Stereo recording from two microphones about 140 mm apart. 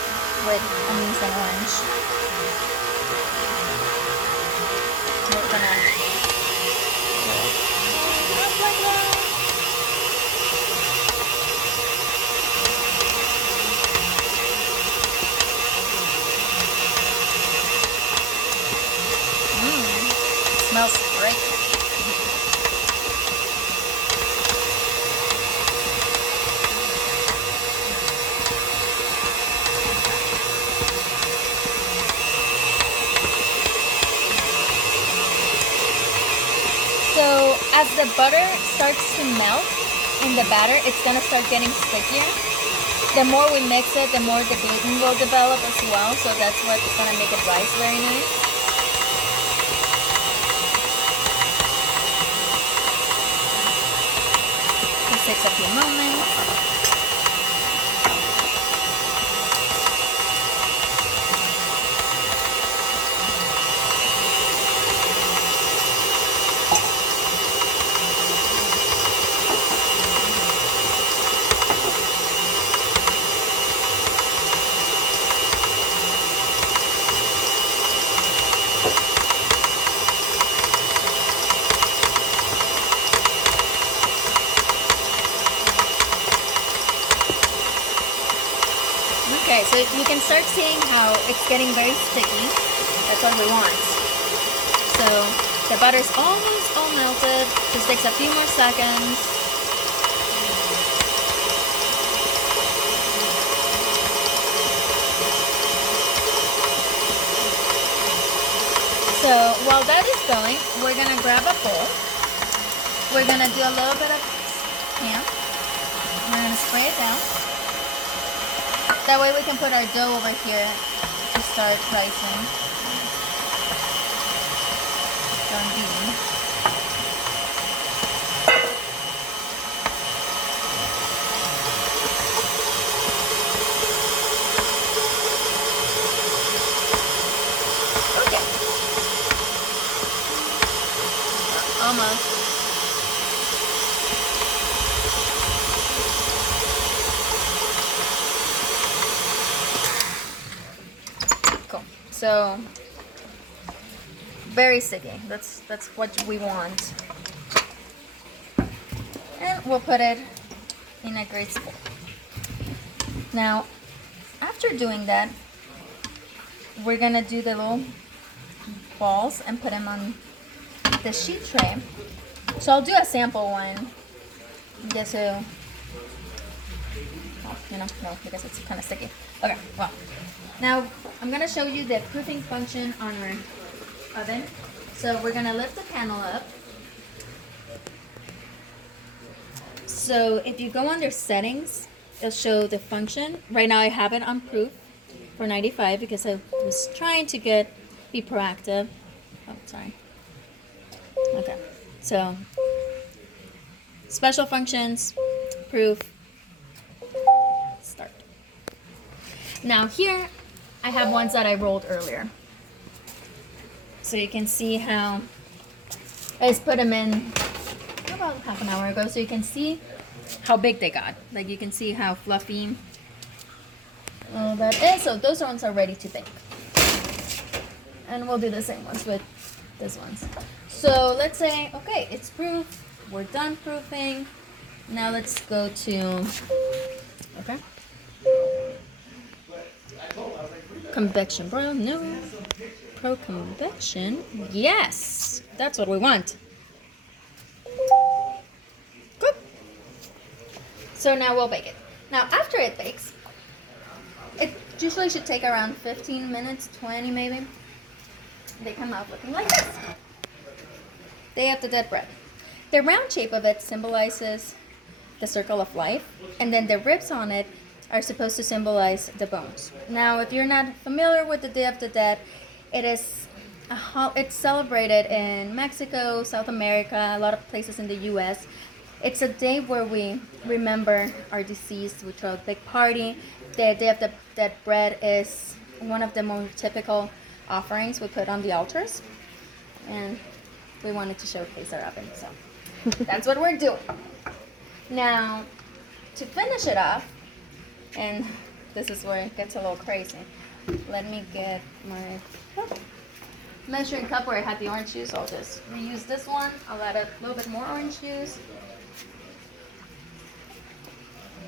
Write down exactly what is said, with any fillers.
with amusing orange. We're gonna go up like that. Mmm, smells great. So as the butter starts to melt in the batter, it's going to start getting stickier. The more we mix it, the more the gluten will develop as well. So that's what's going to make it rise very nice. This takes a few moments. Okay, so you can start seeing how it's getting very sticky. That's what we want. So the butter's almost all melted. Just takes a few more seconds. So while that is going, we're gonna grab a bowl. We're gonna do a little bit of ham. We're gonna spray it down. That way we can put our dough over here to start rising. Start beating. Okay. Almost. So very sticky. That's that's what we want. And we'll put it in a grease bowl. Now, after doing that, we're gonna do the little balls and put them on the sheet tray. So I'll do a sample one, just so, oh, you know, no, because it's kind of sticky. Okay, well, now I'm gonna show you the proofing function on our oven. So we're gonna lift the panel up. So if you go under settings, it'll show the function. Right now I have it on proof for ninety-five because I was trying to get, be proactive. Oh, sorry. Okay, so special functions, proof, start. Now here I have ones that I rolled earlier. So you can see how I just put them in about half an hour ago, so you can see how big they got. Like you can see how fluffy all that is. So those ones are ready to bake. And we'll do the same ones with these ones. So let's say, okay, it's proof. We're done proofing. Now let's go to, okay. Convection broil, no. Pro convection, yes. That's what we want. Good. So now we'll bake it. Now after it bakes, it usually should take around fifteen minutes, twenty maybe. They come out looking like this. They have the dead bread. The round shape of it symbolizes the circle of life, and then the ribs on it are supposed to symbolize the bones. Now, if you're not familiar with the Day of the Dead, it is a ho- it's celebrated in Mexico, South America, a lot of places in the U S. It's a day where we remember our deceased. We throw a big party. The Day of the Dead bread is one of the most typical offerings we put on the altars, and we wanted to showcase our oven, so that's what we're doing. Now, to finish it off, and this is where it gets a little crazy. Let me get my measuring cup where I had the orange juice. I'll just reuse this one. I'll add a little bit more orange juice.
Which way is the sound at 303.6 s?
10° left (ahead or behind).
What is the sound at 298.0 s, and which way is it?
A woman's voice, 30° left (ahead or behind).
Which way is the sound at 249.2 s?
55° left (ahead or behind).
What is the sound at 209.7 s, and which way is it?
A woman's voice, 50° left (ahead or behind).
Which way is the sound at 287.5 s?
30° left (ahead or behind).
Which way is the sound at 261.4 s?
35° left (ahead or behind).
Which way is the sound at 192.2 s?
60° left (ahead or behind).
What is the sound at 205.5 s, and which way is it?
Music, 45° left (ahead or behind).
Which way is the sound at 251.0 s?
40° left (ahead or behind).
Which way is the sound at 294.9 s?
25° left (ahead or behind).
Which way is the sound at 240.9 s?
35° left (ahead or behind).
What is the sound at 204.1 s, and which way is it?
A woman's voice, 50° left (ahead or behind).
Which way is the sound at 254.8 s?
30° left (ahead or behind).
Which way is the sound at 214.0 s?
55° left (ahead or behind).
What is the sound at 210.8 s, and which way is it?
Speech, 35° left (ahead or behind).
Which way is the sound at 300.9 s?
30° left (ahead or behind).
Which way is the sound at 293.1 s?
25° left (ahead or behind).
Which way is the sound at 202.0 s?
50° left (ahead or behind).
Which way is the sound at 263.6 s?
35° left (ahead or behind).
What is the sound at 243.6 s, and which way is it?
A woman's voice, 50° left (ahead or behind).